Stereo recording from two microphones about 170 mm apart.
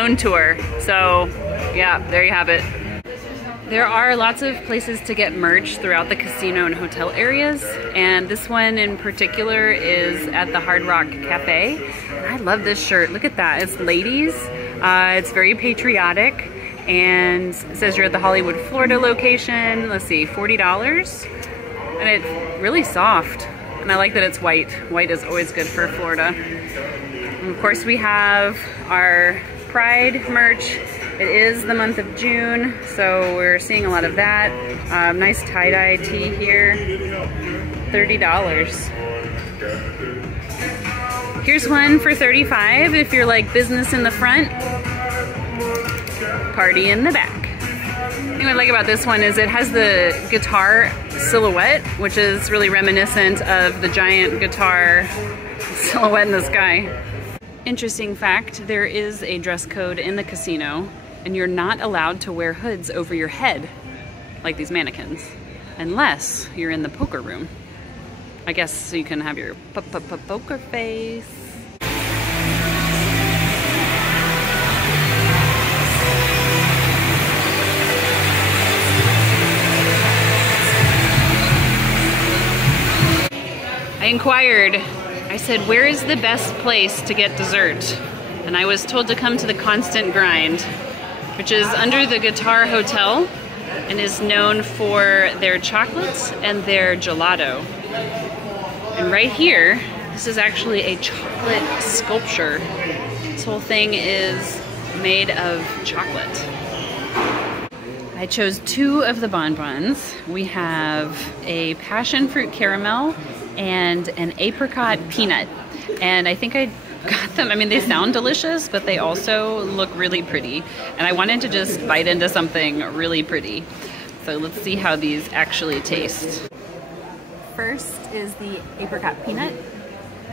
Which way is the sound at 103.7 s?
Centre (ahead or behind).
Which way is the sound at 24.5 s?
15° right (ahead or behind).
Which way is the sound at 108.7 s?
10° left (ahead or behind).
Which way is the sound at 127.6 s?
15° right (ahead or behind).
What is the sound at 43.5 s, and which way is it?
Speech, 5° right (ahead or behind).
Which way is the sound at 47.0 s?
10° right (ahead or behind).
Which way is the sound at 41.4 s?
5° right (ahead or behind).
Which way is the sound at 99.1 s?
Centre (ahead or behind).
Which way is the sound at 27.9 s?
15° right (ahead or behind).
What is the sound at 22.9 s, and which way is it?
Speech, 20° left (ahead or behind).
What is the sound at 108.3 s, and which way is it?
Speech, 10° left (ahead or behind).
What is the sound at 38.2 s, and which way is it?
Speech, 15° right (ahead or behind).